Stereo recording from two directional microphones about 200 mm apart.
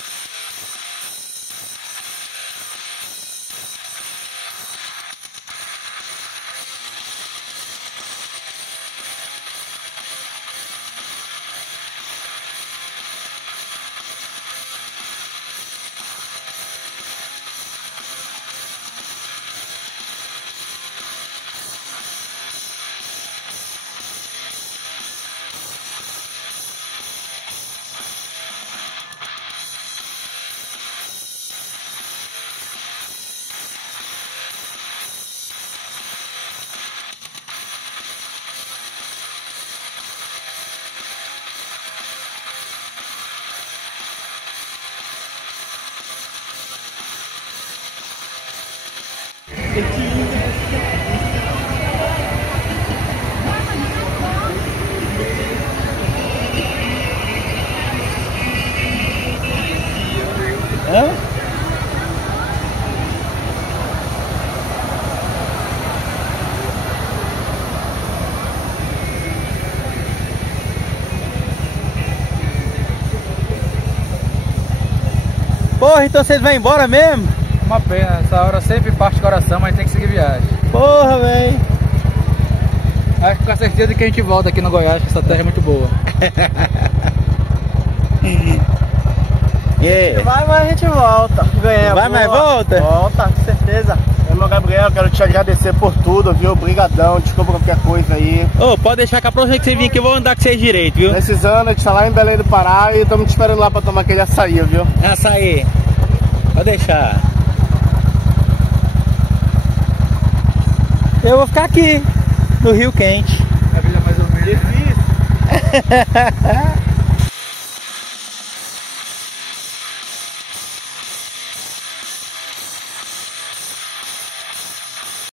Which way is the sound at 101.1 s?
15° left (ahead or behind).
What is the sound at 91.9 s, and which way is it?
Speech, 20° left (ahead or behind).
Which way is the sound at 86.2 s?
50° left (ahead or behind).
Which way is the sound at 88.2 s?
40° left (ahead or behind).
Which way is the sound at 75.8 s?
15° left (ahead or behind).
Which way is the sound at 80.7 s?
30° left (ahead or behind).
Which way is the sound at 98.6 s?
35° left (ahead or behind).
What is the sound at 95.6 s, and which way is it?
Speech, 15° left (ahead or behind).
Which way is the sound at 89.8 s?
25° left (ahead or behind).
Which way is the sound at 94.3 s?
10° left (ahead or behind).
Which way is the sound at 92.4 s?
30° left (ahead or behind).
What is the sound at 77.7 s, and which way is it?
Speech, 5° left (ahead or behind).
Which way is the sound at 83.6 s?
55° left (ahead or behind).